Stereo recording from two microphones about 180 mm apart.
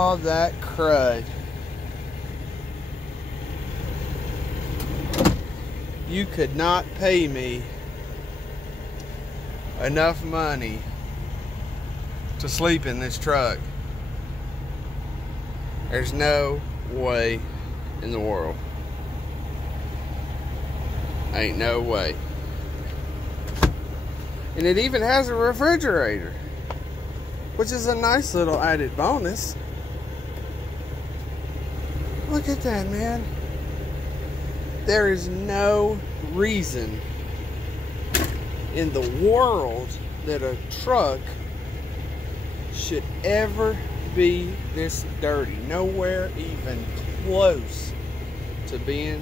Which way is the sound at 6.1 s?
Centre (ahead or behind).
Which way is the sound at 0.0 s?
5° left (ahead or behind).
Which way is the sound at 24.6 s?
5° left (ahead or behind).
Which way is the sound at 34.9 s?
Centre (ahead or behind).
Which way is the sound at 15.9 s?
Centre (ahead or behind).